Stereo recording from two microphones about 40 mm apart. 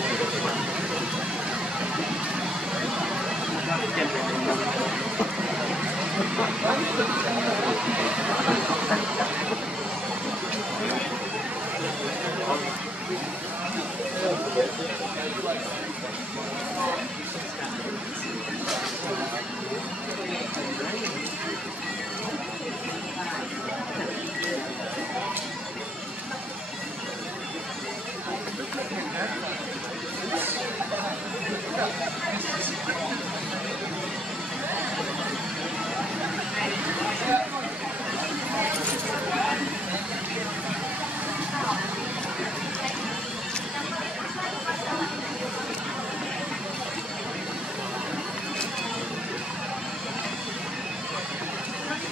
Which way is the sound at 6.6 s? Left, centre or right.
Right.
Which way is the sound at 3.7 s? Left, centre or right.
Centre.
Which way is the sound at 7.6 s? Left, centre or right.
Right.